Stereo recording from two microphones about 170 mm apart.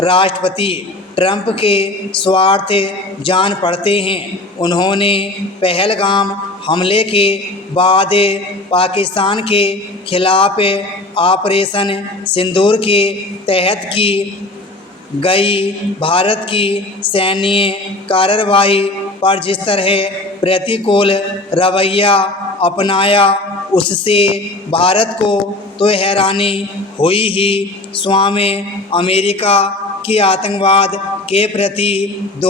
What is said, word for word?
राष्ट्रपति ट्रंप के स्वार्थ जान पड़ते हैं। उन्होंने पहलगाम हमले के बाद पाकिस्तान के खिलाफ ऑपरेशन सिंदूर के तहत की गई भारत की सैन्य कार्रवाई पर जिस तरह प्रतिकूल रवैया अपनाया, उससे भारत को तो हैरानी हुई ही, स्वामी अमेरिका की आतंकवाद के प्रति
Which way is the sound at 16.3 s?
30° left (ahead or behind).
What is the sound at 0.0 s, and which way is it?
A man's voice, 30° left (ahead or behind).